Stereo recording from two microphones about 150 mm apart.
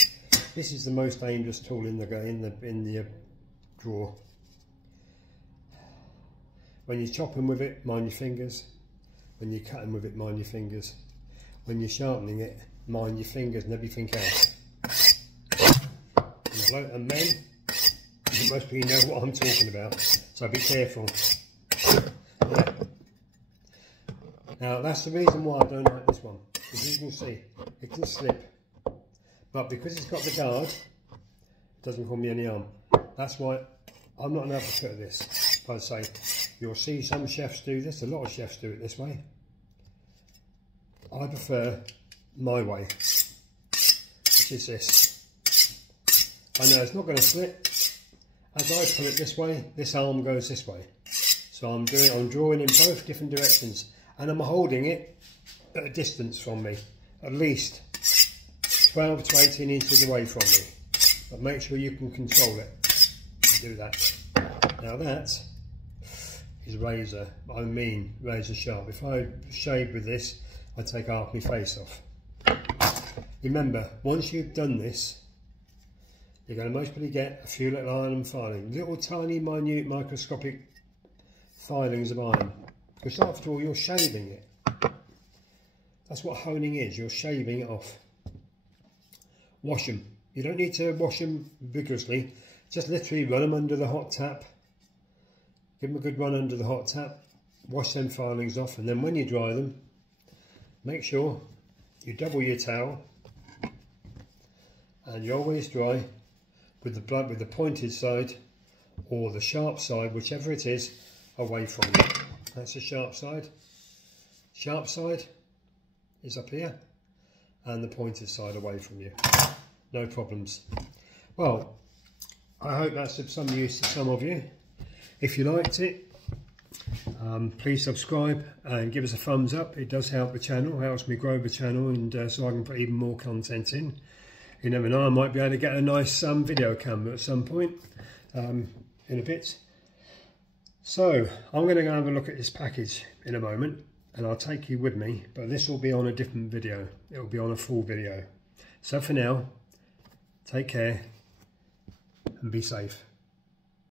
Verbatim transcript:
This is the most dangerous tool in the in the in the drawer. When you're chopping with it, mind your fingers. When you're cutting with it, mind your fingers. When you're sharpening it, mind your fingers and everything else. And, and men, most of you know what I'm talking about, so be careful. Yeah. Now that's the reason why I don't like this one. As you can see, it can slip, but because it's got the guard, it doesn't cause me any harm. That's why I'm not an advocate of this. I'd say you'll see some chefs do this. A lot of chefs do it this way. I prefer my way, which is this. I know it's not going to slip. As I pull it this way, this arm goes this way. So I'm doing, I'm drawing in both different directions, and I'm holding it at a distance from me, at least twelve to eighteen inches away from me. But make sure you can control it. Do that. Now that is razor, I mean razor sharp. If I shave with this, I take half my face off. Remember, once you've done this, you're going to most probably get a few little iron filings, little tiny minute microscopic filings of iron, because after all you're shaving it. That's what honing is, you're shaving it off. Wash them. You don't need to wash them vigorously, just literally run them under the hot tap. Give them a good run under the hot tap, wash them filings off, and then when you dry them, make sure you double your towel and you always dry with the with the pointed side or the sharp side, whichever it is, away from you. That's the sharp side. Sharp side is up here and the pointed side away from you. No problems. Well, I hope that's of some use to some of you. If you liked it, um, please subscribe and give us a thumbs up. It does help the channel, helps me grow the channel, and uh, so I can put even more content in. You never know, I might be able to get a nice um, video camera at some point um, in a bit. So I'm going to go have a look at this package in a moment, and I'll take you with me, but this will be on a different video. It will be on a full video. So for now, take care and be safe.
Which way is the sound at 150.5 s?
10° left (ahead or behind).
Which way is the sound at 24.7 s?
25° left (ahead or behind).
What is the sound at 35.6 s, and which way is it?
Speech, 20° left (ahead or behind).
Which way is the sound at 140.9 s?
10° left (ahead or behind).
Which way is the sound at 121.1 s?
20° left (ahead or behind).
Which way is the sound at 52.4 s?
20° left (ahead or behind).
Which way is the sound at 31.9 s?
20° left (ahead or behind).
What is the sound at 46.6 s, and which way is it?
Cutlery, 15° left (ahead or behind).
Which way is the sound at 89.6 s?
20° left (ahead or behind).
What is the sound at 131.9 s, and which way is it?
Speech, 15° left (ahead or behind).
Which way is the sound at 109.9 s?
20° left (ahead or behind).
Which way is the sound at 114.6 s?
25° left (ahead or behind).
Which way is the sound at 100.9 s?
20° left (ahead or behind).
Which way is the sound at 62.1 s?
10° left (ahead or behind).